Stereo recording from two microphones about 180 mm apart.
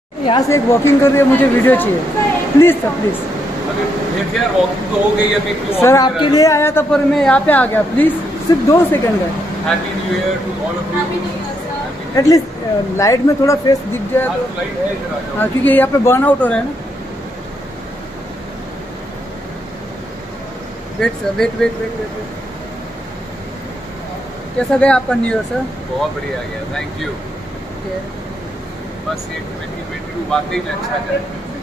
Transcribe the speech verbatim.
यहाँ से एक वॉकिंग कर रही है, मुझे वीडियो चाहिए प्लीज सर प्लीज। अभी यार वॉकिंग तो हो गई अभी सर, आपके लिए आया था पर मैं यहाँ पे आ गया, प्लीज सिर्फ दो सेकंड है। Happy new year to all of you. At least light में थोड़ा फेस दिख जाए तो, हाँ क्योंकि यहाँ पे बर्न आउट हो रहा है ना। Wait sir wait wait wait wait wait कैसा गया आपका न्यू ईयर सर? बहुत बढ़िया गया, थैंक यू। बस ये ट्वेंटी ट्वेंटी टू वाकई में अच्छा जाए।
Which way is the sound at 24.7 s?
5° left (ahead or behind).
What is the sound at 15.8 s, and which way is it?
Speech, 10° left (ahead or behind).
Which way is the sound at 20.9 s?
5° left (ahead or behind).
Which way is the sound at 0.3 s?
15° left (ahead or behind).